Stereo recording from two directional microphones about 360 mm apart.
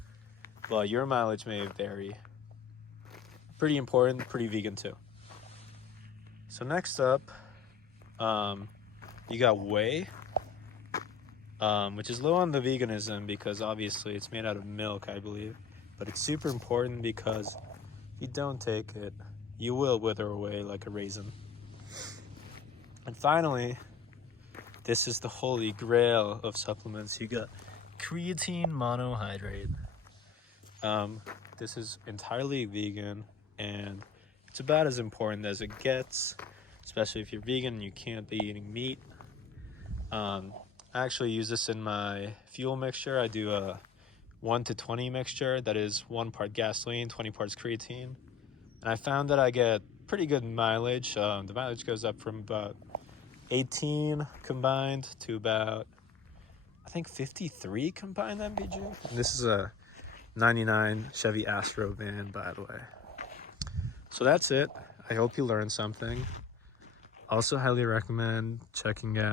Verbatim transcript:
but your mileage may vary. Pretty important, pretty vegan too. So next up, um, you got whey, um, which is low on the veganism because obviously it's made out of milk, I believe. But it's super important because if you don't take it, you will wither away like a raisin. And finally, this is the holy grail of supplements. You got creatine monohydrate. Um, this is entirely vegan and it's about as important as it gets, especially if you're vegan and you can't be eating meat. Um, I actually use this in my fuel mixture. I do a one to twenty mixture that is one part gasoline, twenty parts creatine. And I found that I get pretty good mileage. Um, the mileage goes up from about eighteen combined to about, I think fifty-three combined M P G. And this is a ninety-nine Chevy Astro van, by the way. So that's it. I hope you learned something. Also highly recommend checking out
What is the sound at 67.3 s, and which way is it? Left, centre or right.
Speech, centre.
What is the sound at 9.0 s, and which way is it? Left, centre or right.
Vehicle, centre.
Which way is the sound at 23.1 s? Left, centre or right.
Centre.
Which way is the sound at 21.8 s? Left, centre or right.
Centre.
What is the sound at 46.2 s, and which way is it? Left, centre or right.
Speech, centre.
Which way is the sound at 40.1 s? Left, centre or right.
Centre.